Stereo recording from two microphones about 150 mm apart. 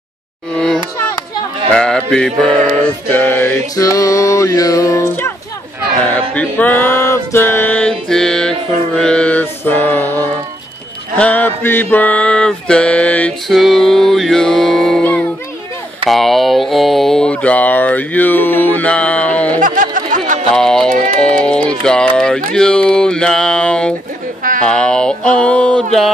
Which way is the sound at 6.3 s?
10° left (ahead or behind).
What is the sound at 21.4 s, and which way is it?
Music, 5° left (ahead or behind).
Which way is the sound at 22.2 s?
5° left (ahead or behind).